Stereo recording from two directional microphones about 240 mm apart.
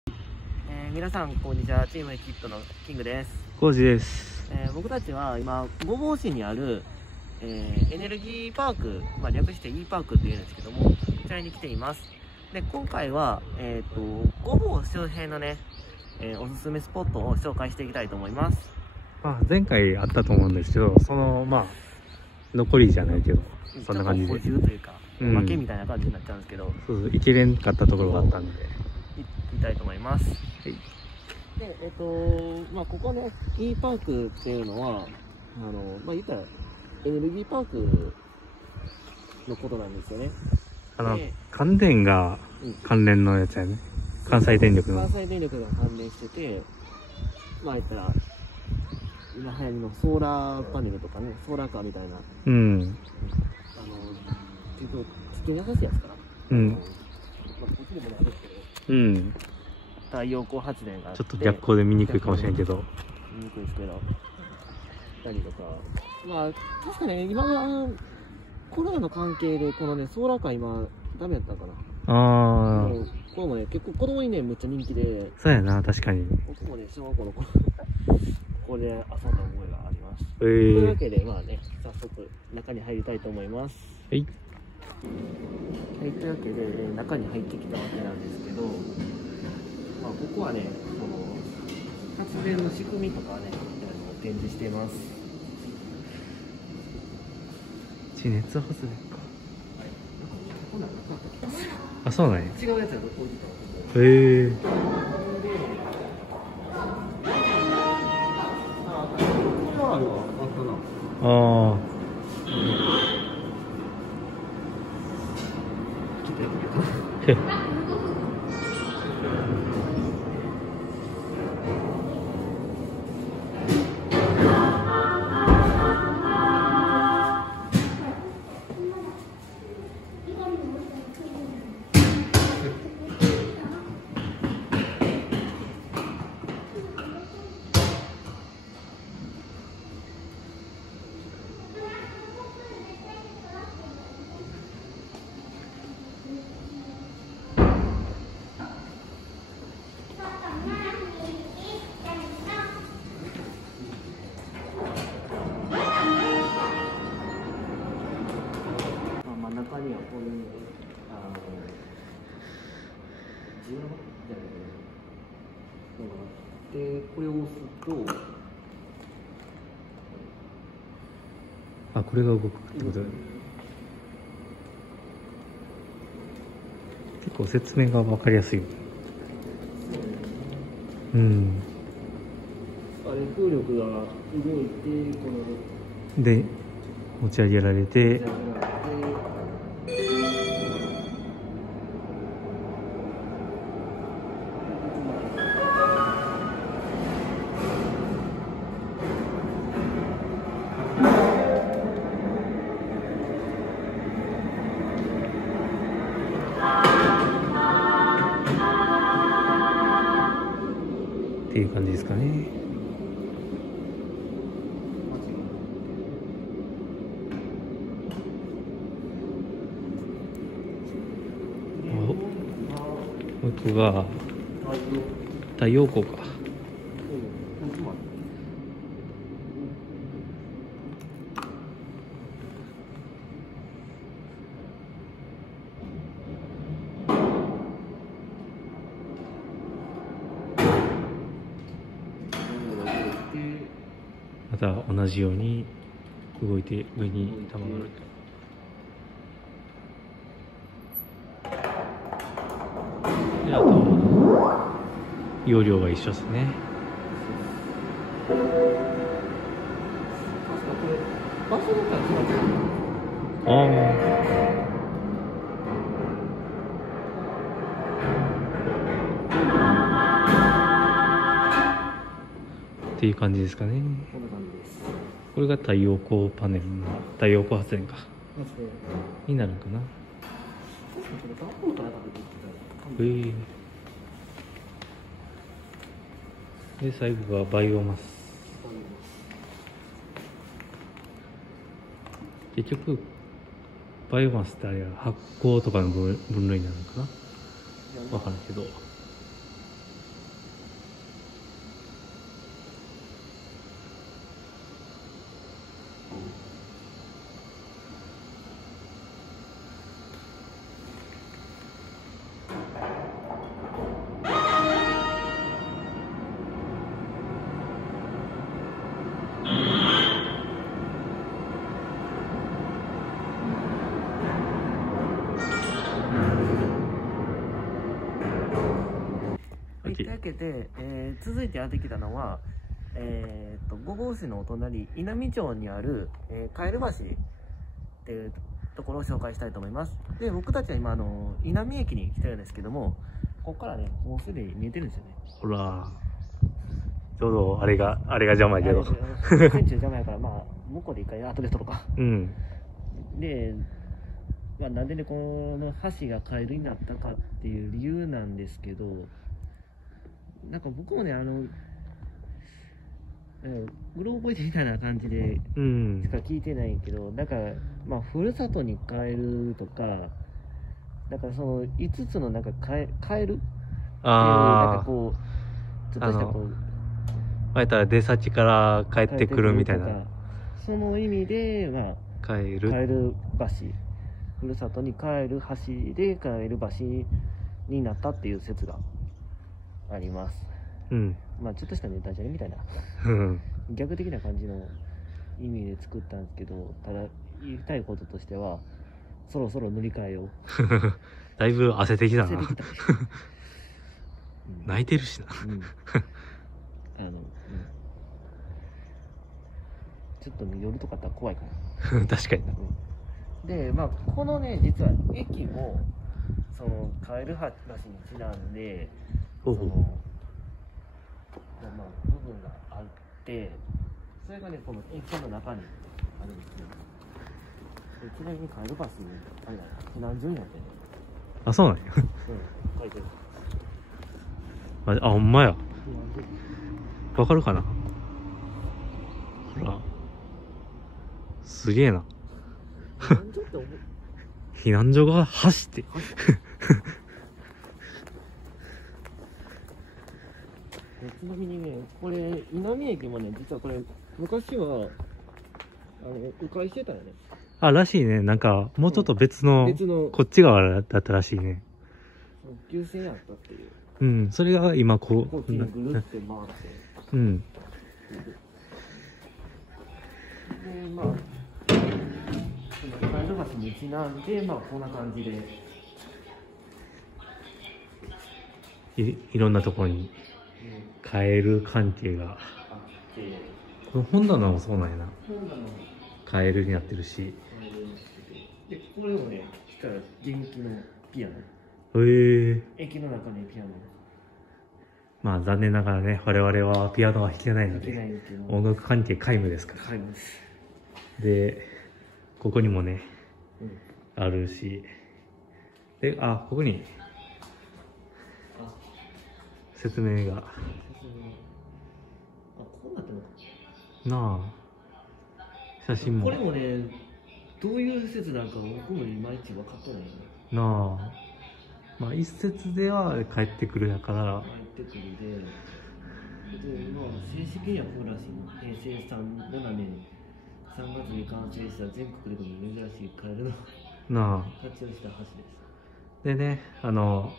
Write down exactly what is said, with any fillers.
えー、皆さんこんにちは。チームエキットのキングです。コウジです。えー、僕たちは今御坊市にある、えー、エネルギーパーク、まあ、略して E パークっていうんですけども、こちらに来ています。で今回は、えー、と御坊周辺のね、えー、おすすめスポットを紹介していきたいと思います。まあ、前回あったと思うんですけど、そのまあ残りじゃないけど、そんな感じで補充というか、うん、負けみたいな感じになっちゃうんですけど、そうそう、行けれんかったところがあったんで行きたいと思います。はい、でえっ、ー、とまあここね E パークっていうのはあのまあ言ったらエネルギーパークのことなんですよね。あの関電が関連のやつやね、うん、関西電力の関西電力が関連してて、まあ言ったら今流行りのソーラーパネルとかね、ソーラーカーみたいな、うん、あの結構地球に優しいやつから、うん、まあ、こっちでもないですけど、うん、太陽光発電があって、ちょっと逆光で見にくいかもしれんけど、見にくいですけど、たりとか、まあ確かに今はコロナの関係でこのねソーラーカー今ダメやったんかな。ああ。これもね結構子供にねめっちゃ人気で。そうやな、確かに。僕もね小学校の頃これで遊んだ覚えがあります。えー、というわけでまあね早速中に入りたいと思います。はい。はい、というわけで中に入ってきたわけなんですけど、まあここはねその発電の仕組みとかね展示しています。地熱発電か。あ、そうなんや。違うやつはどこ置いてたの？へえ。ああ。中にはこういうあのジオラマみたいなのがあって、これを押すと、あ、これが動くってことだね。結構説明が分かりやすい。うん。あれ風力が動いてこので持ち上げられて。っていう感じですかね。もう一個が太陽光か。また同じように動いて上に玉があると。であと容量が一緒ですね。ああ。っていう感じですかね。こんな感じです。これが太陽光パネルの太陽光発電かになるのかな。ええー。 で最後がバイオマス。結局バイオマスってあれは発酵とかの分類なのかな、分からんけど。というわけで、えー、続いてやってきたのは、えー、と御坊市のお隣稲美町にある、えー、カエル橋っていうところを紹介したいと思います。で、僕たちは今あの稲美駅に来てるんですけども、ここからねもうすでに見えてるんですよね。ほらちょうどあれがあれが邪魔やけど船中邪魔やから、まあ向こうで一回後で撮ろうか。うんで、まあ、なんでねこの橋がカエルになったかっていう理由なんですけど、なんか僕もねあのグローブみたいな感じでしか聞いてないけど、うん、なんかまあふるさとに帰るとか、なんかそのいつつのなんか帰帰るっていうなんかこうちょっとしたこうまあ言ったら出先から帰ってくるみたいな、その意味でまあ帰る帰る橋、ふるさとに帰る橋で帰る橋になったっていう説があります。うん、まあちょっとしたネタじゃねみたいな逆的な感じの意味で作ったんですけど、ただ言いたいこととしてはそろそろ塗り替えをだいぶ焦ってきたな焦ってきた、うん、泣いてるしな、うん、あの、うん、ちょっと夜とかだったら怖いから確かにな、うん、でまあこのね実は駅もそのカエル橋にちなんでそのまあ、部分があって、それがねこの駅の中にあるんですね。でちなみにカエル橋にあれだ避難所になってね。あ、そうなんや。うん、書いてる。あ、ほんまや。わかるかな。ほら、すげえな。避難所が走ってちなみにね、これ稲美駅もね、実はこれ昔はあの迂回してたよね。あ、らしいね。なんかもうちょっと別の、うん、別のこっち側だったらしいね。急線やったっていう。うん、それが今こうこっちにぐるって回って。うん。で、まあ、そのカエル橋にちなんで、まあこんな感じでい, いろんなところに。カエル関係があって、この本棚もそうなんやな。カエルになってるし、でこれもね来たら元気のピアノ。へえ。駅の中にピアノ。まあ残念ながらね、我々はピアノは弾けないので音楽関係皆無ですから。皆無です。でここにもね、うん、あるし、であここに説明が。あ、こうなってるのかなあ。写真もこれもねどういう説なんか僕もいまいち分かってないよね。なあ、まあ一説では帰ってくるやから帰ってくるで、でまあ正式にはこうらしいの。平成さんじゅうななねんさんがつに完成した全国でも珍しいカエルのなあ活用した橋です。でね、あの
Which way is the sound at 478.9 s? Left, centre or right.
Centre.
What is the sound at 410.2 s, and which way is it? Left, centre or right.
Speech, left.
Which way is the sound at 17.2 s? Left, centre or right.
Centre.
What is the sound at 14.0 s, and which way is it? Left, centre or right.
Speech, centre.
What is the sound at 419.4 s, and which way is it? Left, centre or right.
Speech, centre.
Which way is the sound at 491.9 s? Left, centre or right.
Centre.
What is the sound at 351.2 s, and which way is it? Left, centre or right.
Speech, left.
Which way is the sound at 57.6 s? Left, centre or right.
Centre.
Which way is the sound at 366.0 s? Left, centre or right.
Left.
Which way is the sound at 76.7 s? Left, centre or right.
Right.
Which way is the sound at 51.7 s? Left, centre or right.
Centre.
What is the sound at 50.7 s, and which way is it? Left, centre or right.
A child's voice, right.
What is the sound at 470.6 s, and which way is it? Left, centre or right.
Speech, centre.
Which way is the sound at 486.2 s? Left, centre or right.
Centre.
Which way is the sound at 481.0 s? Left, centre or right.
Centre.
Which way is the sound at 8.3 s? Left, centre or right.
Centre.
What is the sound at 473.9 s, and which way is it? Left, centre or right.
Speech, centre.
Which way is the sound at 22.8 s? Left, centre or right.
Centre.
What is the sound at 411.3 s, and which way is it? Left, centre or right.
Speech, centre.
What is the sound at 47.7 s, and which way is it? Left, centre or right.
A child's voice, right.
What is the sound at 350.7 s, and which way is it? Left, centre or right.
Speech, centre.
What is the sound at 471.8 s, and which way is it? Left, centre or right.
Slam, centre.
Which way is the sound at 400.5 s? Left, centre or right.
Centre.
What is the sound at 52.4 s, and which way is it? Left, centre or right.
Speech, centre.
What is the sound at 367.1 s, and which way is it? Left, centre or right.
Speech, left.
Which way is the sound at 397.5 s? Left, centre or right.
Left.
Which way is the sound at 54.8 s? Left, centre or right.
Centre.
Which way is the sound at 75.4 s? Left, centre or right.
Centre.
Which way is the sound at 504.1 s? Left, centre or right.
Centre.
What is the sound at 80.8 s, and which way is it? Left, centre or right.
Speech, right.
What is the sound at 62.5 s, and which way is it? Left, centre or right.
Speech, centre.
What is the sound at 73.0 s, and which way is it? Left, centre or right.
Speech, right.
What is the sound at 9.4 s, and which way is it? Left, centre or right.
Speech, centre.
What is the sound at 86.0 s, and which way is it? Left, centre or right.
Speech, centre.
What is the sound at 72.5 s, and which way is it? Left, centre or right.
Bird, centre.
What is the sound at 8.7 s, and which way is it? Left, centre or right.
Speech, right.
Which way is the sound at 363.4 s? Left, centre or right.
Left.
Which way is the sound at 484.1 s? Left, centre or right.
Centre.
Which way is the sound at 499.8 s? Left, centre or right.
Left.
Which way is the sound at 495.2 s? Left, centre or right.
Centre.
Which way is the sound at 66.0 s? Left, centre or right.
Right.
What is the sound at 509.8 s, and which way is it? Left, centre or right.
Speech, centre.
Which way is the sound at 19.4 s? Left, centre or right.
Centre.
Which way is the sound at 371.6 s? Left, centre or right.
Left.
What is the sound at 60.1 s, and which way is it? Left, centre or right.
Speech, centre.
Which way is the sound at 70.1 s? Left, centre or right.
Right.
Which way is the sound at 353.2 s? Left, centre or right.
Left.